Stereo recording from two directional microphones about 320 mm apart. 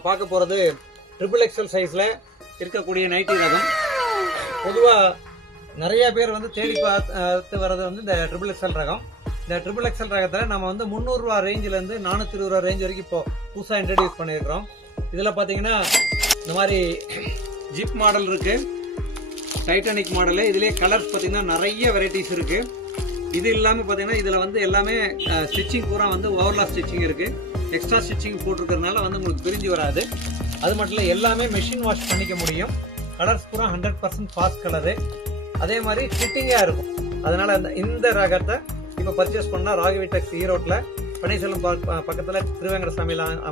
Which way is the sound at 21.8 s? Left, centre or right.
Right.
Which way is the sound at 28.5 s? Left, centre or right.
Right.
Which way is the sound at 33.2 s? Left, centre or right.
Centre.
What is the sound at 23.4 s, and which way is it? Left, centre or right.
A man's voice, right.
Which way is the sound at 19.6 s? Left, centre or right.
Right.